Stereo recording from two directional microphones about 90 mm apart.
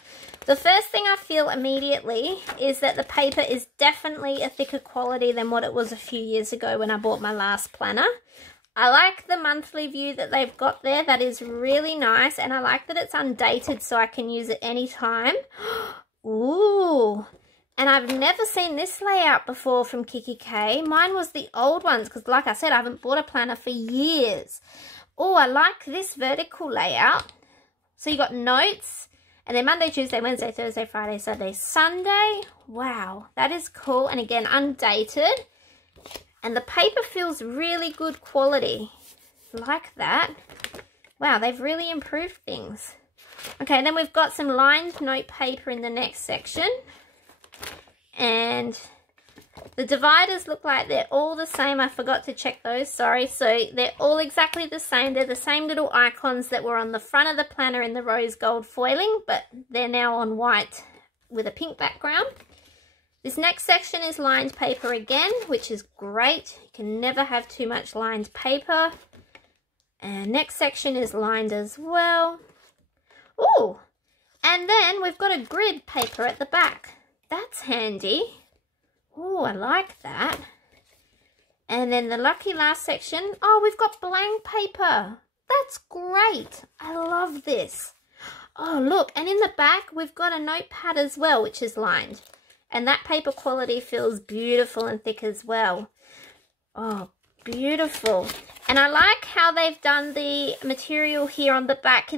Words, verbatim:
The first thing I feel immediately is that the paper is definitely a thicker quality than what it was a few years ago when I bought my last planner. I like the monthly view that they've got there. That is really nice, and I like that it's undated so I can use it anytime. Ooh, and I've never seen this layout before from kikki.K. Mine was the old ones because, like I said, I haven't bought a planner for years. Oh, I like this vertical layout. So you got notes, and then Monday, Tuesday, Wednesday, Thursday, Friday, Saturday, Sunday. Wow, that is cool. And again, undated. And the paper feels really good quality. Like that. Wow, they've really improved things. Okay, then we've got some lined note paper in the next section. And the dividers look like they're all the same. I forgot to check those, sorry. So they're all exactly the same. They're the same little icons that were on the front of the planner in the rose gold foiling, but they're now on white with a pink background. This next section is lined paper again, which is great. You can never have too much lined paper. And next section is lined as well. Ooh, and then we've got a grid paper at the back. That's handy. Ooh, I like that. And then the lucky last section. Oh, we've got blank paper. That's great. I love this. Oh, look, and in the back, we've got a notepad as well, which is lined. And that paper quality feels beautiful and thick as well. Oh, beautiful. And I like how they've done the material here on the back in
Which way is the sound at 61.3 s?
35° left (ahead or behind).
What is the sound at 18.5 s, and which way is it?
Speech, 25° left (ahead or behind).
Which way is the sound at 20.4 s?
35° left (ahead or behind).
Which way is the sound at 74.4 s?
30° left (ahead or behind).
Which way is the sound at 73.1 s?
35° left (ahead or behind).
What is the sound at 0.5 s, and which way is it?
A woman's voice, 35° left (ahead or behind).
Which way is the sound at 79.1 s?
35° left (ahead or behind).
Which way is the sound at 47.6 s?
20° left (ahead or behind).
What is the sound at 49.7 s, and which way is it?
Speech, 20° left (ahead or behind).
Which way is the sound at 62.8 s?
35° left (ahead or behind).